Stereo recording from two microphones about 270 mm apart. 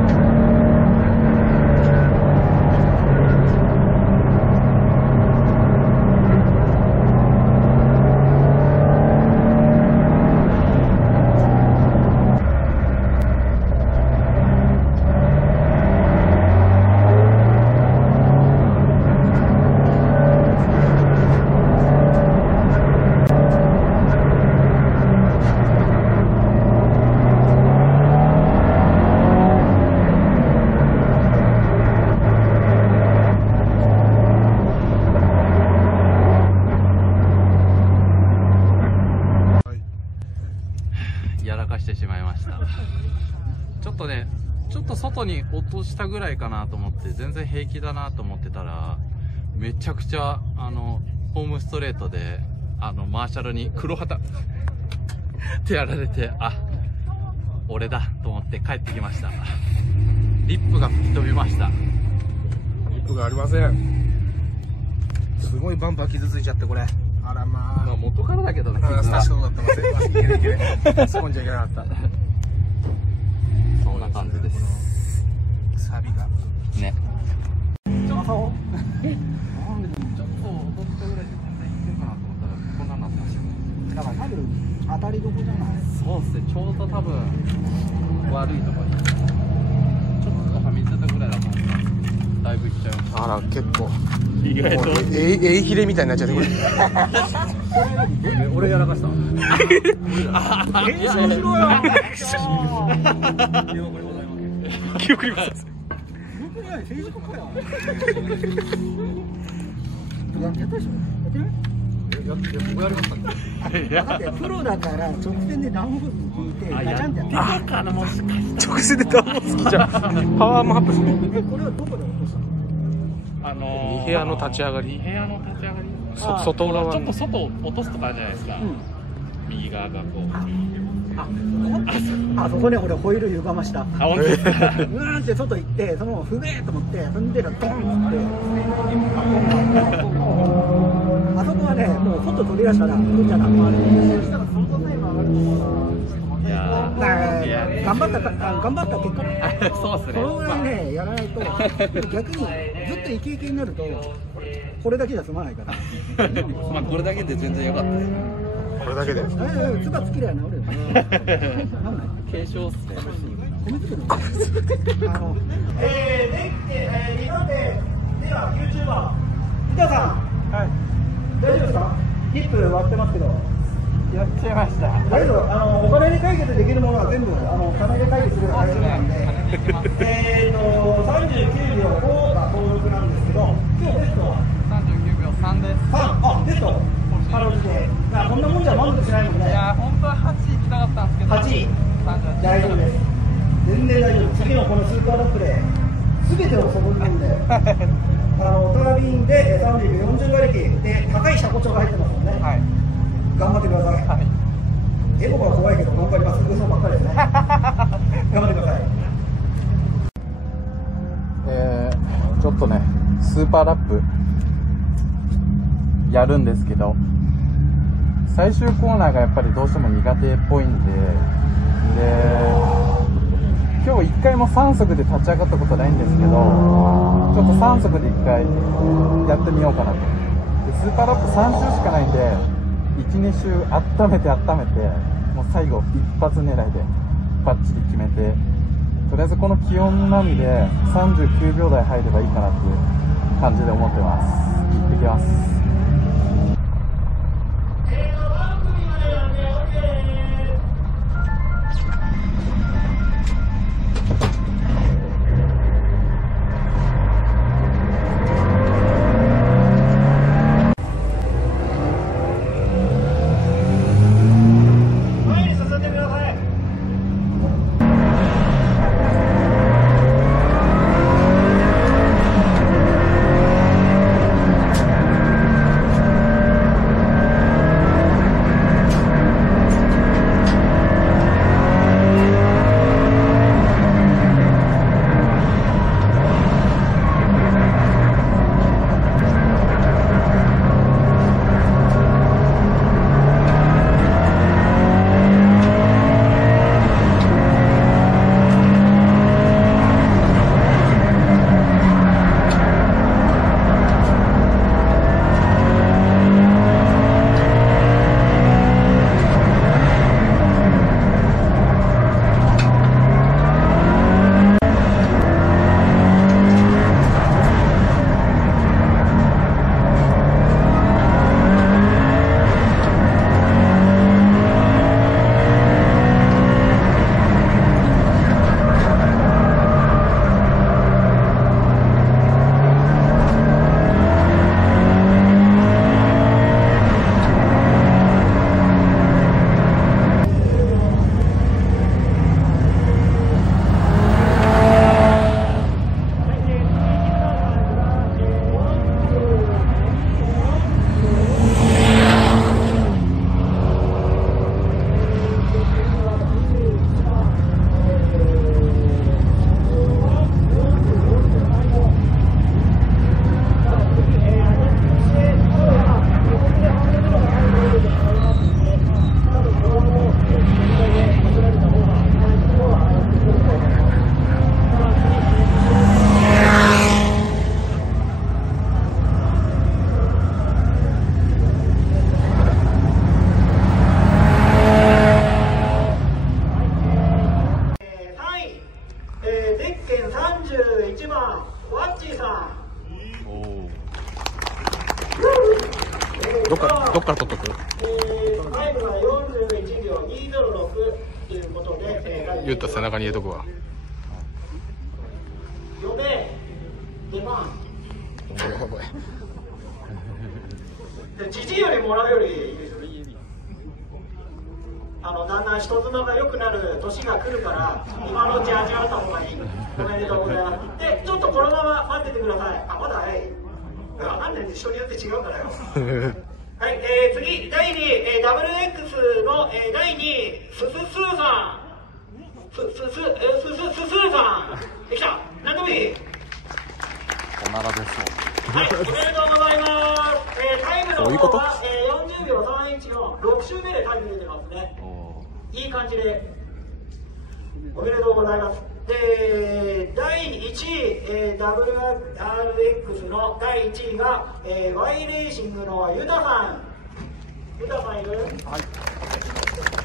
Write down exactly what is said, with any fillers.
やらかしてしまいました。ちょっとねちょっと外に落としたぐらいかなと思って全然平気だなと思ってたら、めちゃくちゃあのホームストレートであのマーシャルに黒旗ってやられて、あ、俺だと思って帰ってきました。リップが吹き飛びました。リップがありません。すごいバンパー傷ついちゃって、これあらまあ、まあ元からだけどね。確かそうだったの。いけないいけない。突っ込んじゃいけなかった。そんな感じです。サビがね。ちょっとなんでちょっと落としたぐらいで全然いけるかなと思ったらこんなになってましたよ。だから多分当たりどこじゃない。そうですね。ちょうど多分悪いところにちょっとはみ出たぐらいだと思ったらだいぶいっちゃいました。あら結構。意外とええいひれみたいになっちゃってこれ。俺やらかした。練習しろよ。記憶にございます。僕には政治家かよ。やったでしょ。やってない？やって僕やりました。だってプロだから直線でダウンホース引いてガチャンってやって。あからもしかして直線でダウンホースじゃパワーもアップする。これはどこで落としたの？あのー、に部屋の立ち上がり。に部屋の立ち上がり。そ外側。ちょっと外を落とすとかあるじゃないですか。うん、右側がこう。あ、あ、あそこで俺ホイール歪ました。あ、本当ですか。うーんって外行って、その不明と思って踏んでるドンって。あそこはね、もう外飛び出したら踏んじゃダメ。そしたらそこタイム上がると。いやー、頑張った頑張った結果ね。そうですね。そのぐらいねやらないと逆にずっとイケイケになるとこれだけじゃ済まないから。まあこれだけで全然良かったです。これだけで。ええ、つばつきりゃ治るよ。なんない。軽症っすね。米作るの。あの、えー、できて、えー、日本ででは ユーチューバー 板さん、はい、大丈夫ですか？ヒップ割ってますけど。やっちゃいました。だけど、あのお金で解決できるものは全部あの金で解決するのが大丈夫なんで、えっとさんじゅうきゅうびょうごが登録なんですけど、今日ベストはさんじゅうきゅうびょうさんです。さん、あ、ベスト。かろうじて、こんなもんじゃ満足しないもんね。いや本当ははちい行きたかったんですけど。はちい。大丈夫です。全然大丈夫。次のこのスーパーラップで全てをそこに込んで、あのタービンでさんびゃくよんじゅう馬力で高い車高調が入ってますもんね。はい。頑張ってください。はい、エゴが怖いけど頑張ります。嘘ばっかりですね。頑張ってください。えー、ちょっとねスーパーラップやるんですけど、最終コーナーがやっぱりどうしても苦手っぽいんで、で今日いっかいもさん速で立ち上がったことないんですけど、ちょっとさん速でいっかいやってみようかなと。でスーパーラップさん周しかないんでいち、に周温めて温めて もう最後一発狙いでバッチリ決めて、とりあえずこの気温並みでさんじゅうきゅうびょうだい入ればいいかなっていう感じで思ってます。行ってきます。どっからどっから取っとく？えー、タイムはよんじゅういちびょうにぜろろくということで、えー、言った背中に入れとくわ。よめ出番。じじいよりもらうよりいいですよ。あのだんだん人妻が良くなる年が来るから今のうち味わった方がいい。おめでとうございます。でちょっとこのまま待っててください。あまだ早い。分かんないんで人によって違うからよ。はい、えー、次だいに、えー、ダブルエックス の、えー、だいにすすすーさんすすすえすすすすーさんできた。何でもいい。おならです。はい、おめでとうございます。えー、タイムの方は、えー、よんじゅうびょうさんいちのろく周目でタイム出てますね。いい感じでおめでとうございます。でだいいちい、えー、ダブルアールエックス のだいいちいが、えー、ワイレーシングのユダさん。ユダさんいる？はい。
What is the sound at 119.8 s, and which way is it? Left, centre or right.
Speech, left.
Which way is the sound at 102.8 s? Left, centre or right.
Left.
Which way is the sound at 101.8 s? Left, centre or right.
Centre.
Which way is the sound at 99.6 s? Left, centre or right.
Centre.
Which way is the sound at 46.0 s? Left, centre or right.
Centre.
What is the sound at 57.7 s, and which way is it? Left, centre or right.
A man's voice, centre.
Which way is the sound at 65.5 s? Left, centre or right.
Centre.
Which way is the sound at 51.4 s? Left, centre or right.
Centre.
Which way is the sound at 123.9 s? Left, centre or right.
Centre.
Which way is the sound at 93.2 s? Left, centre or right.
Centre.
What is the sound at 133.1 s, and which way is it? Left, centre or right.
Speech, centre.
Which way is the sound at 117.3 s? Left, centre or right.
Centre.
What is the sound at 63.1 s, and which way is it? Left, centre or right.
A man's voice, centre.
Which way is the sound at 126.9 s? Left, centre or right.
Left.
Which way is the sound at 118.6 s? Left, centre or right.
Centre.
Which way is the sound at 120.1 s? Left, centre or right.
Centre.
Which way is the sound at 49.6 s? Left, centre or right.
Centre.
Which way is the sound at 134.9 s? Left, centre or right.
Centre.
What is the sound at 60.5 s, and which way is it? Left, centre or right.
A man's voice, centre.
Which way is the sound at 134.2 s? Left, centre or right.
Centre.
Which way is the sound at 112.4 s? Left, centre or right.
Centre.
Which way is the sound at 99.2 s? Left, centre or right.
Centre.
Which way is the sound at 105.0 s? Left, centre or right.
Centre.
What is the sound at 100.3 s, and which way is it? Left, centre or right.
Speech, left.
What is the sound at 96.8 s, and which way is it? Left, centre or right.
Speech, centre.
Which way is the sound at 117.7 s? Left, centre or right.
Left.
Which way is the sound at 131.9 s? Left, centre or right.
Left.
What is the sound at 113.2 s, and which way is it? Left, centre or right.
Speech, left.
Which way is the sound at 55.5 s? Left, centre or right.
Centre.